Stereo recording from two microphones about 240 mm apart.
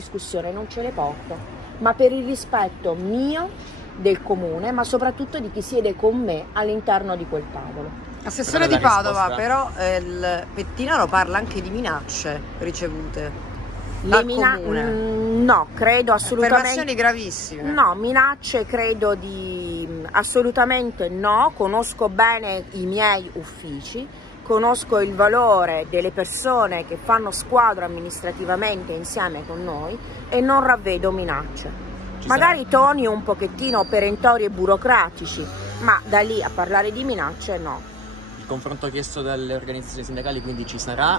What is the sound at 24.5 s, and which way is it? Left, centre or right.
Speech, centre.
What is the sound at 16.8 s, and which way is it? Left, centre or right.
Speech, centre.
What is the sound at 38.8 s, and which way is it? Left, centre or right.
Speech, right.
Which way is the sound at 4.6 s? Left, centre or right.
Centre.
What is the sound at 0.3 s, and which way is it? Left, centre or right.
Speech, centre.